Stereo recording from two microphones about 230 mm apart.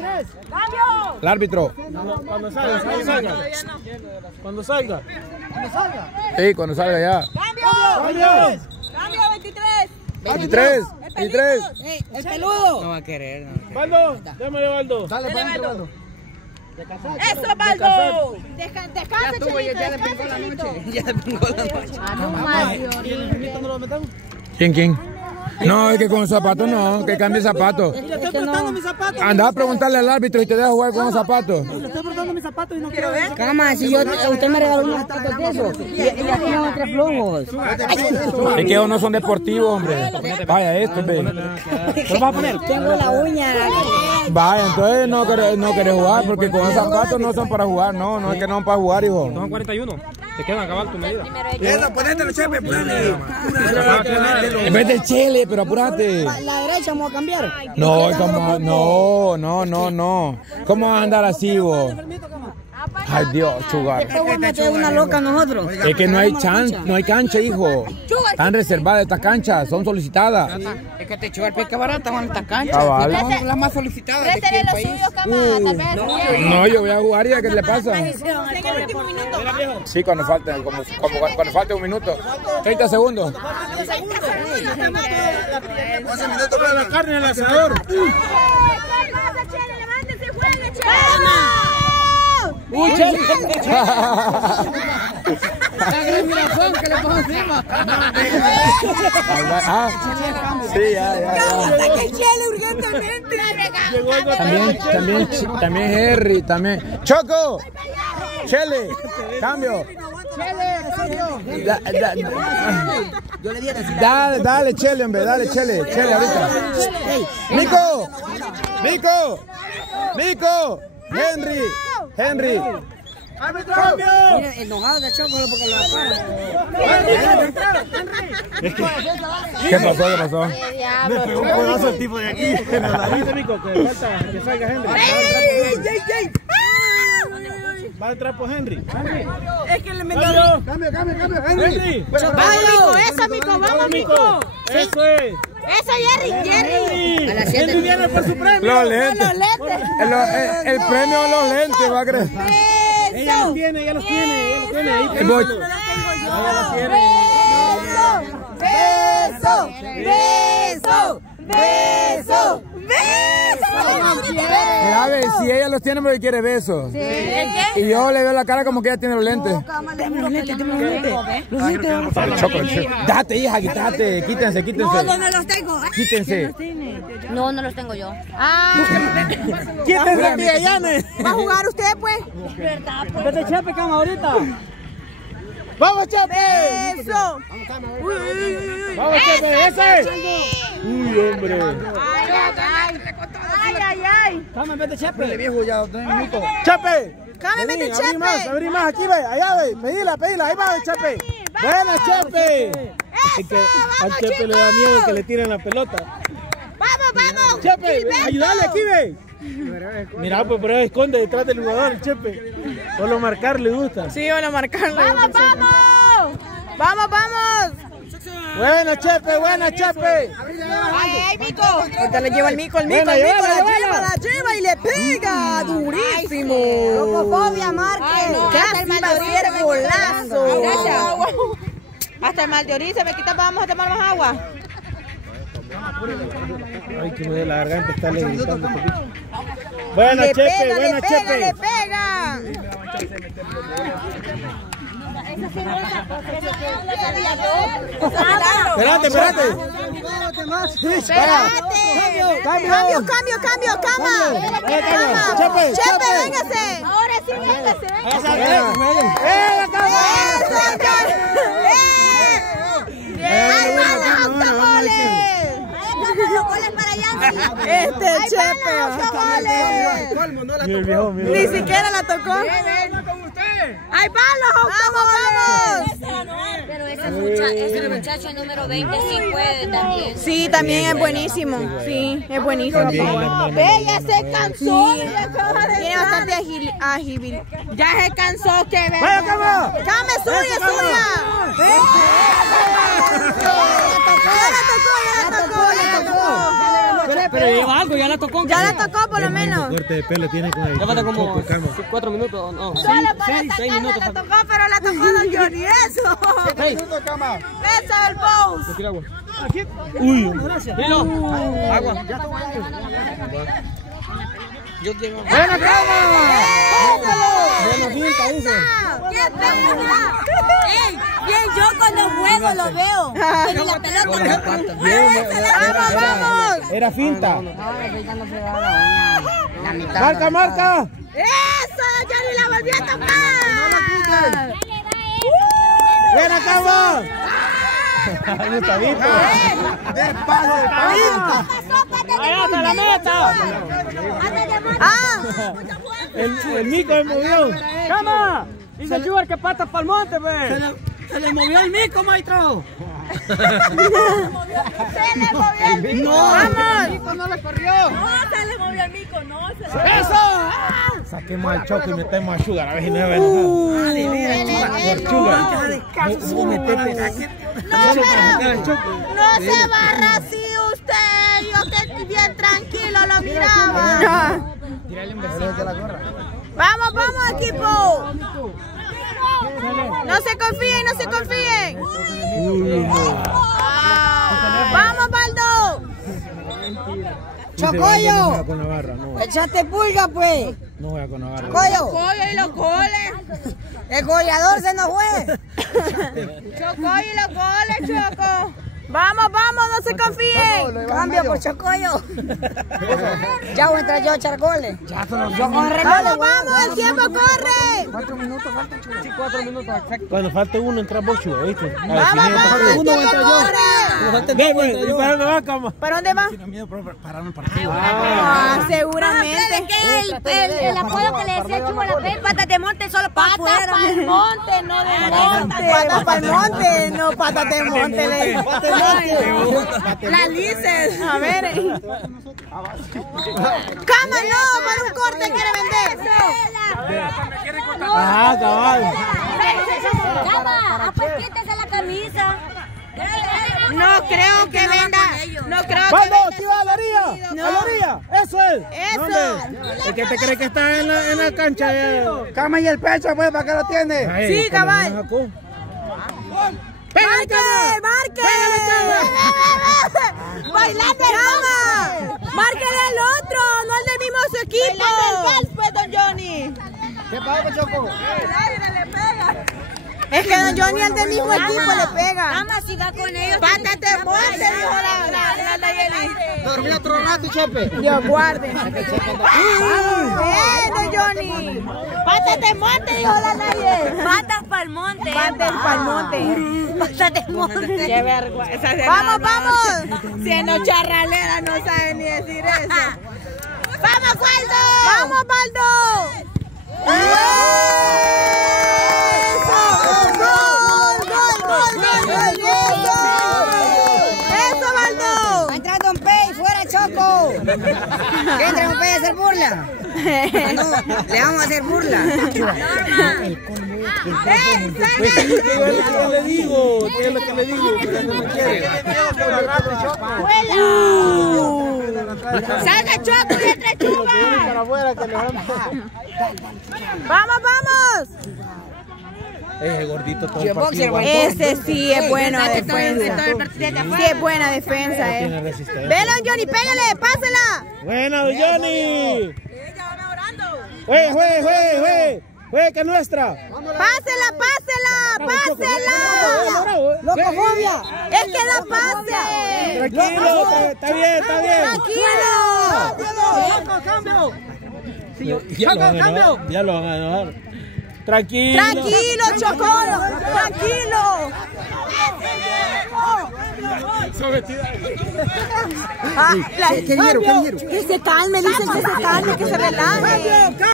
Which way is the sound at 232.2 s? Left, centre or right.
Left.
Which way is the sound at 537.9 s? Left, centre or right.
Right.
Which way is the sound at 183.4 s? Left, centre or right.
Centre.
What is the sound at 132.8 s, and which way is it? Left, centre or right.
Speech, centre.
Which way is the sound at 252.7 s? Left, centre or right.
Centre.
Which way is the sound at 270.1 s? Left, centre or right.
Right.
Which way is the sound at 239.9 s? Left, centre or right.
Right.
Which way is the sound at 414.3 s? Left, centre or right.
Right.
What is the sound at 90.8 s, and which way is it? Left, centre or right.
Run, centre.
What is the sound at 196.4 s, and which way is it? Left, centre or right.
Speech, centre.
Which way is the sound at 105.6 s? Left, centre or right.
Right.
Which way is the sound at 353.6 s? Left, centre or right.
Centre.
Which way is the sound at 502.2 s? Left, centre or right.
Centre.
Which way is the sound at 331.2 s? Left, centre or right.
Left.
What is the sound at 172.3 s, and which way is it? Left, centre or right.
Speech, centre.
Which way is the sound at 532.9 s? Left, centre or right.
Left.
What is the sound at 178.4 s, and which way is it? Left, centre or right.
Speech, left.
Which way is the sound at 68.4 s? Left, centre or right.
Centre.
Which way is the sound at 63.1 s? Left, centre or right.
Centre.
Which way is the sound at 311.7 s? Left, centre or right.
Left.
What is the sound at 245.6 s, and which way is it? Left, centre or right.
Speech, left.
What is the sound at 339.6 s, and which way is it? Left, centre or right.
Speech, centre.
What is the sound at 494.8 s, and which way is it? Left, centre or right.
Speech, centre.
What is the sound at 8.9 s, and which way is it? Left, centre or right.
Speech, right.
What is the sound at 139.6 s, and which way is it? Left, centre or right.
Speech, right.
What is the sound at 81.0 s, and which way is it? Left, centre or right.
Speech, centre.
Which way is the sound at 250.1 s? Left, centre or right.
Centre.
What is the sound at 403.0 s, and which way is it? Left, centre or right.
Speech, right.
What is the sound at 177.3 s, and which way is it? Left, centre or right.
Speech, centre.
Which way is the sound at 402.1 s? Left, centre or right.
Right.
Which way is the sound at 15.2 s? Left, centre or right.
Right.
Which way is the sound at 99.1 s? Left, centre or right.
Centre.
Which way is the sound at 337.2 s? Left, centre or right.
Left.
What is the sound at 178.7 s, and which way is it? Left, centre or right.
Speech, left.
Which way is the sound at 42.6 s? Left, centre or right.
Right.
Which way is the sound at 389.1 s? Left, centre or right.
Centre.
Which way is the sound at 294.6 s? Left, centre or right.
Left.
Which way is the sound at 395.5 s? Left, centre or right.
Centre.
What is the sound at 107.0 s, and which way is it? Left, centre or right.
Speech, centre.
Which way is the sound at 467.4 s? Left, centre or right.
Right.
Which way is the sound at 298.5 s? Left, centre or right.
Centre.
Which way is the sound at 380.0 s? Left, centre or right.
Centre.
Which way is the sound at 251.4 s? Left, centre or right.
Left.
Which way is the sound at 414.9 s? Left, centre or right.
Centre.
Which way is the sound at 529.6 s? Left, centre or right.
Centre.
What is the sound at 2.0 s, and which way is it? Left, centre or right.
A man's voice, right.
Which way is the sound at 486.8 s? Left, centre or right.
Centre.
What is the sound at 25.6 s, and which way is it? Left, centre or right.
A man's voice, right.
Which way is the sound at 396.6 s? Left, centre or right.
Left.